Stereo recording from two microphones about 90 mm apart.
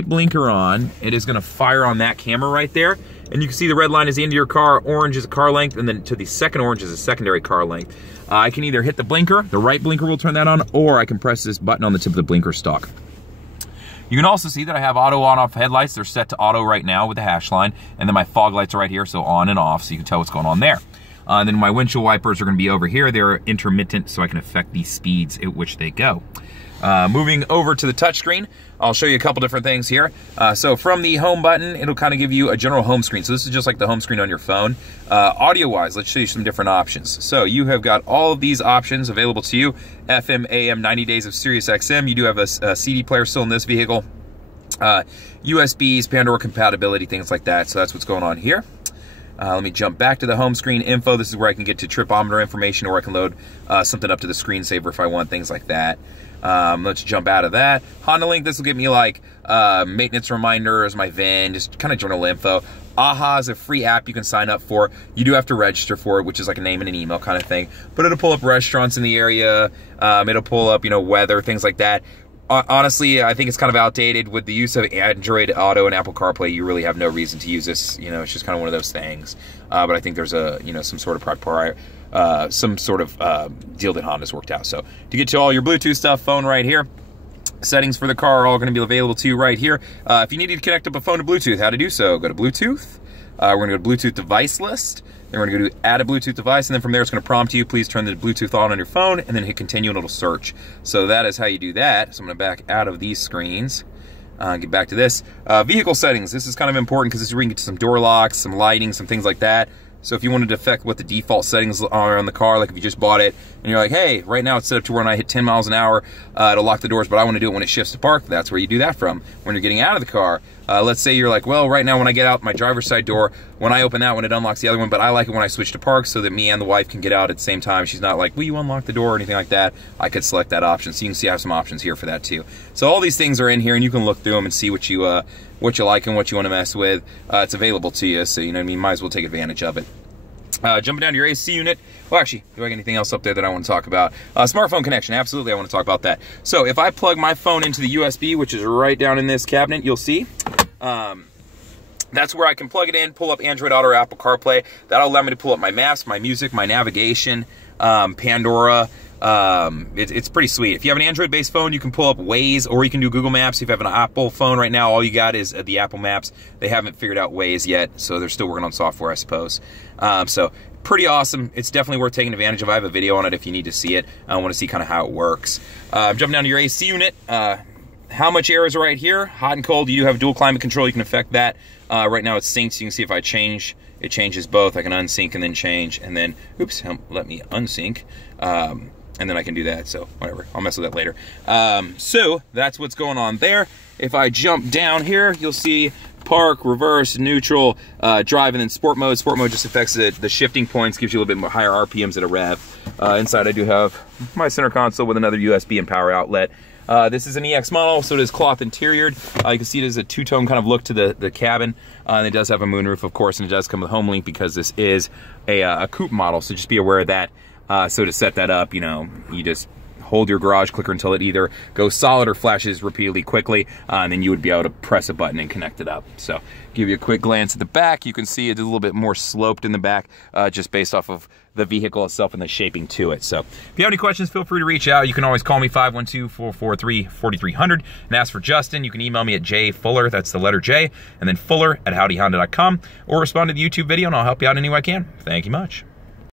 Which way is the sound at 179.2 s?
40° right (ahead or behind).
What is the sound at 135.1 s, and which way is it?
Speech, 40° right (ahead or behind).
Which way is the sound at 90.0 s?
45° right (ahead or behind).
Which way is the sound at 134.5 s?
55° right (ahead or behind).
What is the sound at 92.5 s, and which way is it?
Speech, 45° right (ahead or behind).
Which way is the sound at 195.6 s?
60° right (ahead or behind).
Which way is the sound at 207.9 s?
65° left (ahead or behind).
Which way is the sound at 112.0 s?
40° right (ahead or behind).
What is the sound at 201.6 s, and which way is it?
Speech, 70° left (ahead or behind).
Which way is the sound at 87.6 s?
50° right (ahead or behind).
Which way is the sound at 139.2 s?
40° right (ahead or behind).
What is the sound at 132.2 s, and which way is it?
Speech, 45° right (ahead or behind).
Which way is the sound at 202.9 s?
90° left.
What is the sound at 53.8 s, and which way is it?
A man's voice, 50° right (ahead or behind).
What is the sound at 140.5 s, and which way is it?
Speech, 50° right (ahead or behind).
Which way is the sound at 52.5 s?
45° right (ahead or behind).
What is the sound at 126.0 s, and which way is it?
Speech, 50° right (ahead or behind).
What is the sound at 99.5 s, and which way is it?
Speech, 45° right (ahead or behind).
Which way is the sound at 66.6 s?
30° right (ahead or behind).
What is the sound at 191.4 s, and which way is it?
Speech, 90° right.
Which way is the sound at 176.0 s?
70° right (ahead or behind).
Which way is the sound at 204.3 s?
15° left (ahead or behind).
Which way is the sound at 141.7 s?
40° right (ahead or behind).